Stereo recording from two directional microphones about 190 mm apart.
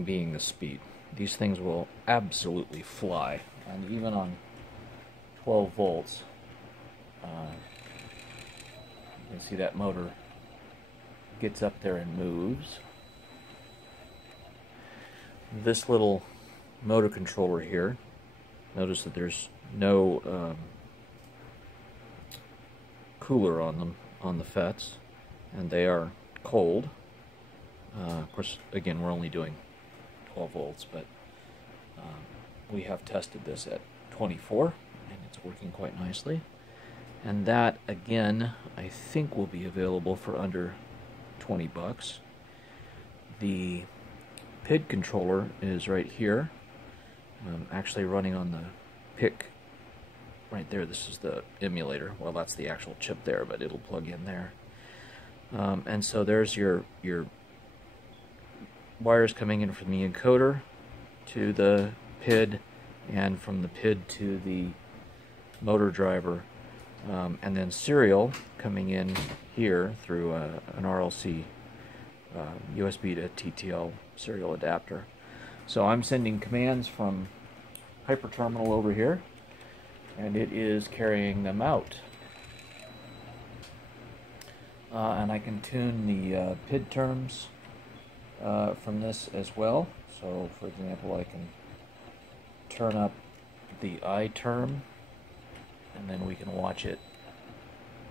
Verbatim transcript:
being the speed. These things will absolutely fly, and even on twelve volts, uh, you can see that motor gets up there and moves. This little motor controller here, notice that there's no um, cooler on them, on the F E Ts, and they are cold. Uh, of course, again, we're only doing twelve volts, but um, we have tested this at twenty-four, and it's working quite nicely. And that, again, I think will be available for under twenty bucks. The P I D controller is right here. I'm actually running on the P I C right there. This is the emulator. Well, that's the actual chip there, but it'll plug in there. Um, and so there's your your wires coming in from the encoder to the P I D, and from the P I D to the motor driver, um, and then serial coming in here through uh, an R L C uh, U S B to T T L serial adapter. So I'm sending commands from HyperTerminal over here, and it is carrying them out. Uh, and I can tune the uh, P I D terms uh, from this as well. So, for example, I can turn up the I term, and then we can watch it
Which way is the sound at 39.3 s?
Centre (ahead or behind).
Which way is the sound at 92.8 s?
25° right (ahead or behind).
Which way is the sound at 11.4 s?
10° right (ahead or behind).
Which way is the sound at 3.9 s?
20° right (ahead or behind).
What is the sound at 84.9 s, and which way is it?
Speech, 5° right (ahead or behind).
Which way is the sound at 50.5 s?
10° left (ahead or behind).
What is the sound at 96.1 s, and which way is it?
Speech, centre (ahead or behind).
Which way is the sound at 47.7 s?
10° left (ahead or behind).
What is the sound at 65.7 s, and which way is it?
Speech, 5° left (ahead or behind).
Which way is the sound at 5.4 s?
15° right (ahead or behind).